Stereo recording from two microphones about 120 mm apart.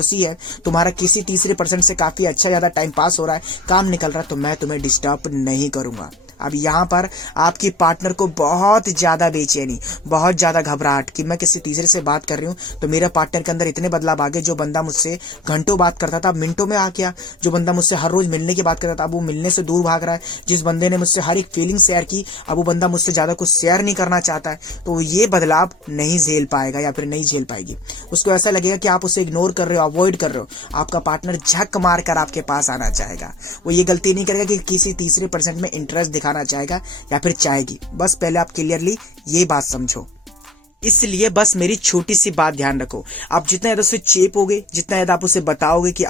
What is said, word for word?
है, तुम्हारा किसी तीसरे पर्सन से काफी अच्छा ज्यादा टाइम पास हो रहा है, काम निकल रहा है, तो मैं तुम्हें डिस्टर्ब नहीं करूंगा। अब यहाँ पर आपकी पार्टनर को बहुत ज्यादा बेचैनी, बहुत ज्यादा घबराहट कि मैं किसी तीसरे से बात कर रही हूँ तो मेरे पार्टनर के अंदर इतने बदलाव आ गए। जो बंदा मुझसे घंटों बात करता था मिनटों में आ गया, जो बंदा मुझसे हर रोज मिलने की बात करता था अब वो मिलने से दूर भाग रहा है, जिस बंदे ने मुझसे हर एक फीलिंग शेयर की अब वो बंदा मुझसे ज्यादा कुछ शेयर नहीं करना चाहता है। तो ये बदलाव नहीं झेल पाएगा या फिर नहीं झेल पाएगी। उसको ऐसा लगेगा कि आप उसे इग्नोर कर रहे हो, अवॉइड कर रहे हो। आपका पार्टनर झक मार कर आपके पास आना चाहेगा। वो ये गलती नहीं करेगा कि किसी तीसरे पर्सन में इंटरेस्ट दिखाना चाहेगा या फिर चाहेगी। बस पहले आप क्लियरली ये बात समझो। इसलिए बस मेरी छोटी सी बात ध्यान रखो, आप जितना ज्यादा उसे चेपोगे, जितना ज्यादा आप उसे बताओगे कि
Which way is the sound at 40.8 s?
5° left (ahead or behind).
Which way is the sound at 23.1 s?
35° left (ahead or behind).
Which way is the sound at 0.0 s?
45° left (ahead or behind).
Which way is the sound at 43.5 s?
20° left (ahead or behind).